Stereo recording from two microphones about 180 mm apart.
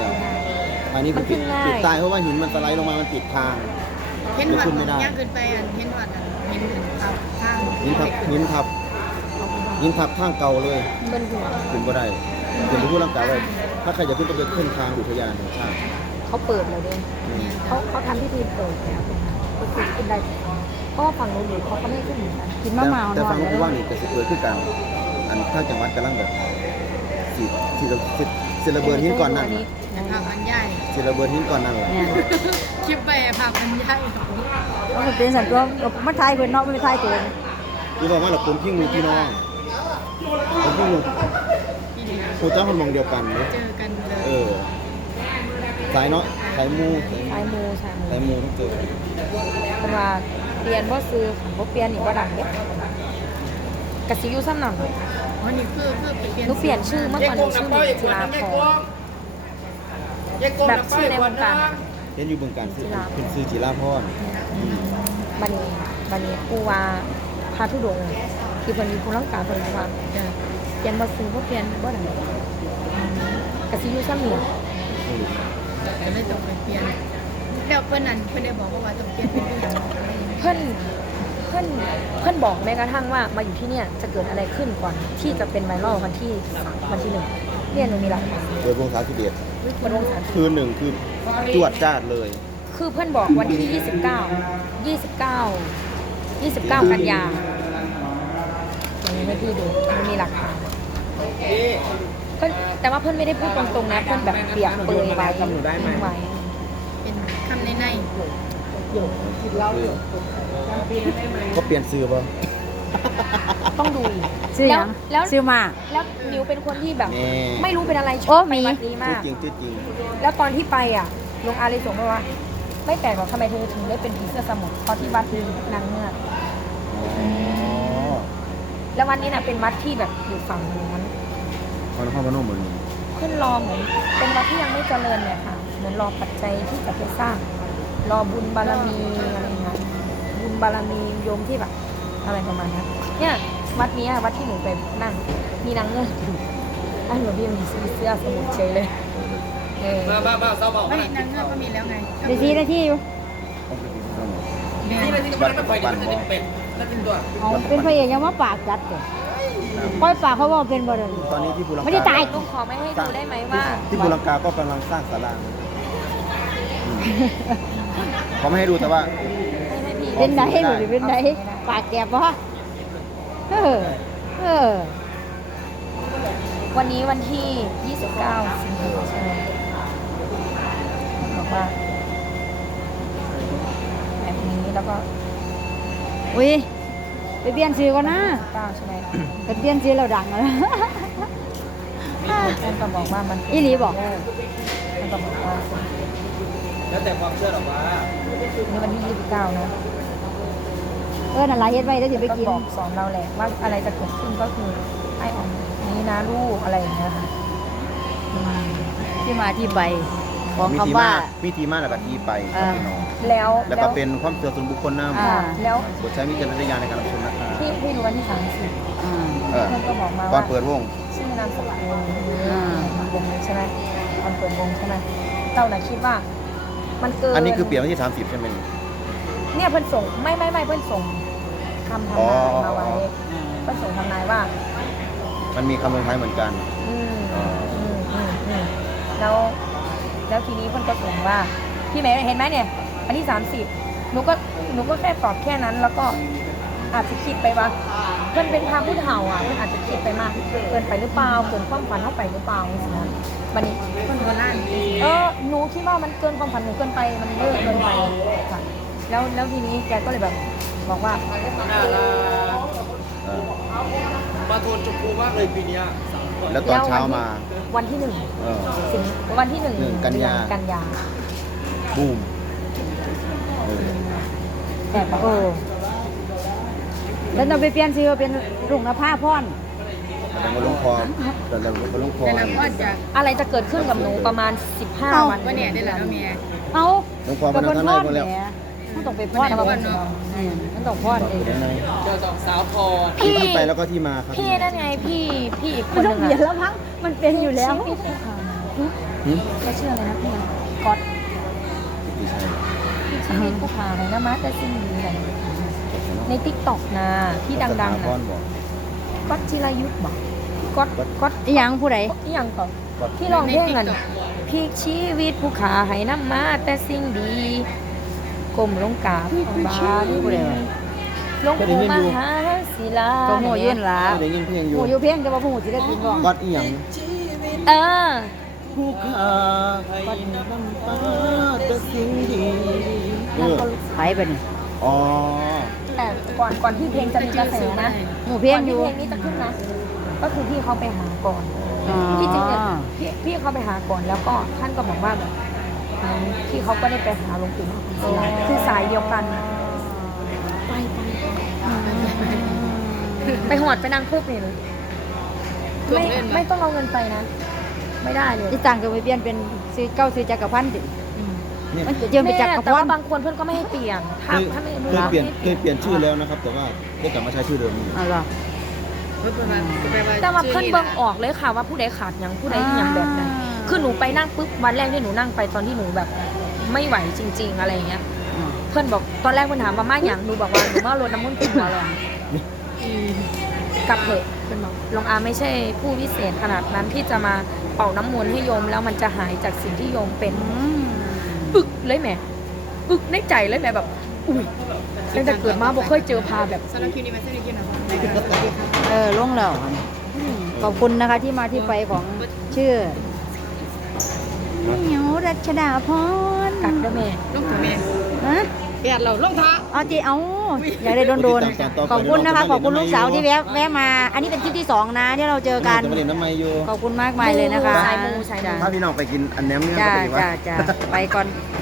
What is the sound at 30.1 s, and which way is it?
Speech, 75° right (ahead or behind).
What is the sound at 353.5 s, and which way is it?
A woman's voice, centre (ahead or behind).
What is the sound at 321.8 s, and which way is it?
Speech, 5° right (ahead or behind).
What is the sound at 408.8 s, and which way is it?
Speech, 35° right (ahead or behind).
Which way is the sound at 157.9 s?
10° right (ahead or behind).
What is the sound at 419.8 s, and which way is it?
Speech, 5° left (ahead or behind).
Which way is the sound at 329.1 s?
30° right (ahead or behind).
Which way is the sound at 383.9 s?
Centre (ahead or behind).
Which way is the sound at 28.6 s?
20° right (ahead or behind).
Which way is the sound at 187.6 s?
10° right (ahead or behind).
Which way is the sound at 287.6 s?
25° right (ahead or behind).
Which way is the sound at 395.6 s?
5° left (ahead or behind).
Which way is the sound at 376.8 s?
Centre (ahead or behind).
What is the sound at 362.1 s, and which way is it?
A woman's voice, centre (ahead or behind).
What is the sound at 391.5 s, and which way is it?
A woman's voice, 5° left (ahead or behind).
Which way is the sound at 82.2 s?
10° right (ahead or behind).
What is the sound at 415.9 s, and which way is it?
Speech, 30° right (ahead or behind).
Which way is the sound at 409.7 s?
Centre (ahead or behind).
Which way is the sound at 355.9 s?
55° right (ahead or behind).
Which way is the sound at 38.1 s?
40° right (ahead or behind).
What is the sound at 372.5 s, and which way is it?
A woman's voice, 10° left (ahead or behind).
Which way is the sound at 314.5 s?
10° left (ahead or behind).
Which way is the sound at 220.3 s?
Centre (ahead or behind).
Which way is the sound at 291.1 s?
5° left (ahead or behind).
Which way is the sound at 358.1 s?
10° right (ahead or behind).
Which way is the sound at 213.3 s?
15° left (ahead or behind).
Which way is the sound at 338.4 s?
Centre (ahead or behind).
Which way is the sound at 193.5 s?
5° right (ahead or behind).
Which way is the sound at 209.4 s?
5° right (ahead or behind).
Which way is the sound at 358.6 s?
Centre (ahead or behind).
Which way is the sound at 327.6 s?
Centre (ahead or behind).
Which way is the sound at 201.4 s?
10° right (ahead or behind).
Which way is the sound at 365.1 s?
40° right (ahead or behind).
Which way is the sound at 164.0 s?
15° right (ahead or behind).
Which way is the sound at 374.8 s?
5° left (ahead or behind).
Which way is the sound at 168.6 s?
10° right (ahead or behind).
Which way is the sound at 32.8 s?
75° right (ahead or behind).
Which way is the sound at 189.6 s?
10° right (ahead or behind).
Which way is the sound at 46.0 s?
35° right (ahead or behind).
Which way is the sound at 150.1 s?
60° right (ahead or behind).